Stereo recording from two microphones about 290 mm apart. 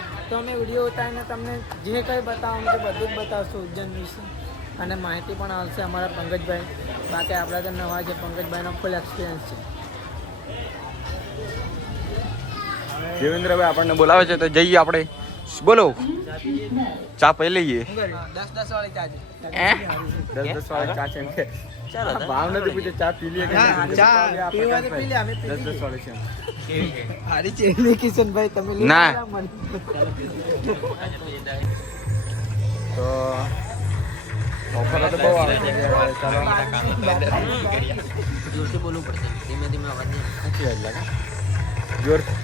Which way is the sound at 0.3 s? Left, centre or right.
Left.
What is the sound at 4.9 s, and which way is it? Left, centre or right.
Speech, centre.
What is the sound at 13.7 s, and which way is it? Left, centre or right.
Speech, left.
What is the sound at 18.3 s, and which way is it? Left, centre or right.
Speech, centre.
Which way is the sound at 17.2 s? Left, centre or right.
Centre.